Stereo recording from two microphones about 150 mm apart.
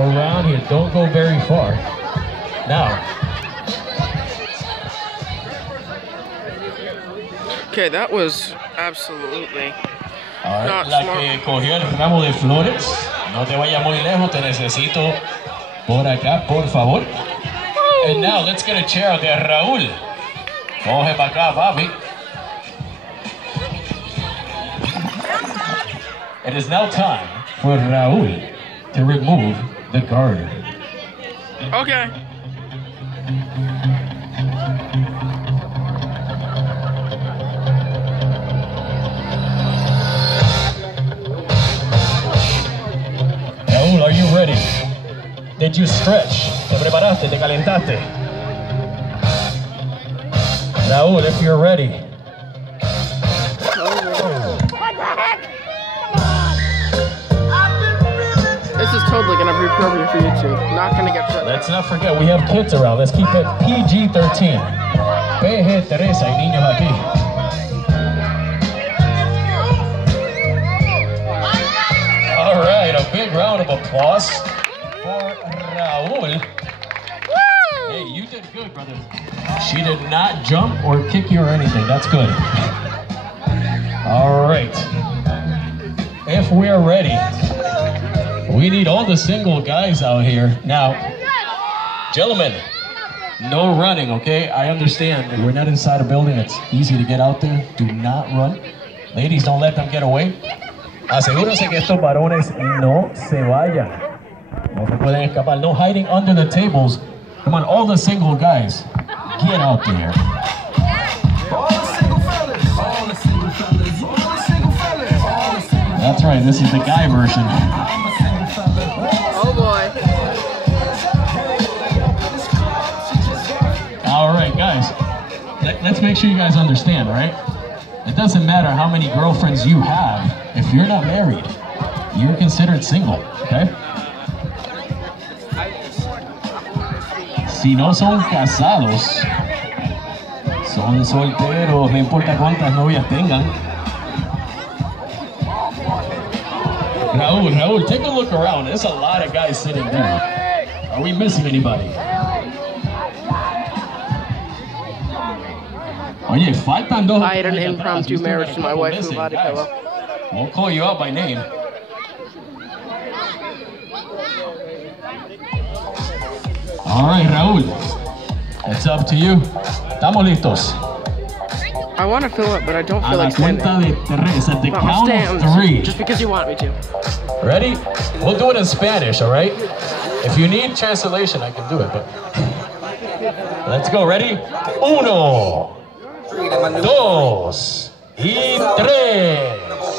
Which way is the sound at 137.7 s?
35° right (ahead or behind).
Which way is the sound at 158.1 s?
20° right (ahead or behind).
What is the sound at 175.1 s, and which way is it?
Speech, 15° right (ahead or behind).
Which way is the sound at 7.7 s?
15° right (ahead or behind).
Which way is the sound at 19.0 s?
15° left (ahead or behind).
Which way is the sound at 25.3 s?
Centre (ahead or behind).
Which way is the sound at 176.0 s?
30° right (ahead or behind).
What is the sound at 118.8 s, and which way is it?
Music, 20° right (ahead or behind).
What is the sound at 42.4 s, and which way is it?
Music, 55° right (ahead or behind).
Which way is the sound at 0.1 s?
40° right (ahead or behind).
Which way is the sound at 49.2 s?
20° right (ahead or behind).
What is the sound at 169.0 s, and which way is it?
Speech, 25° right (ahead or behind).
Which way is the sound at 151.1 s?
60° left (ahead or behind).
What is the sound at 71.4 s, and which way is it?
Music, 10° left (ahead or behind).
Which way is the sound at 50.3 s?
25° right (ahead or behind).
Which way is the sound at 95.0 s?
90° right.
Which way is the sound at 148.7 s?
65° left (ahead or behind).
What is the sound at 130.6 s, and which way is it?
Speech, 45° right (ahead or behind).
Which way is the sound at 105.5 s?
45° left (ahead or behind).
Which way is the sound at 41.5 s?
20° right (ahead or behind).